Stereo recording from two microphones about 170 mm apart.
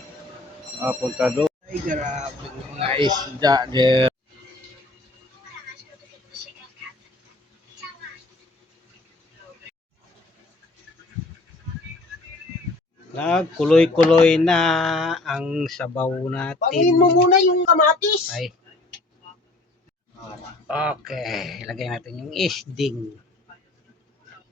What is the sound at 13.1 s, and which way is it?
Speech, 5° left (ahead or behind).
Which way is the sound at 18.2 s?
Centre (ahead or behind).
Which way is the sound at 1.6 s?
50° right (ahead or behind).